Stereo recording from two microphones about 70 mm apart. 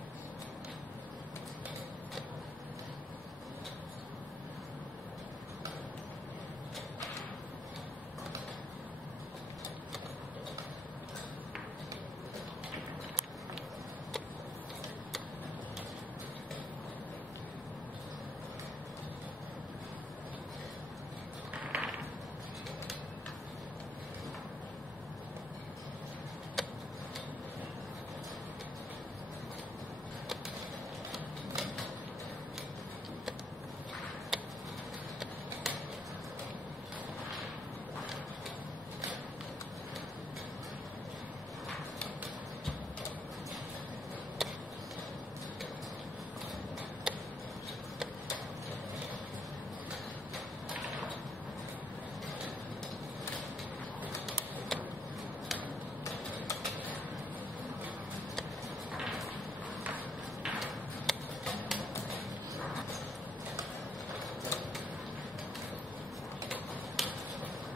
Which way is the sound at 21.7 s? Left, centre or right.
Centre.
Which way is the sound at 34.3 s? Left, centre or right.
Centre.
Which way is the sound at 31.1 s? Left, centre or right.
Centre.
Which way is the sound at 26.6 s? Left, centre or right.
Centre.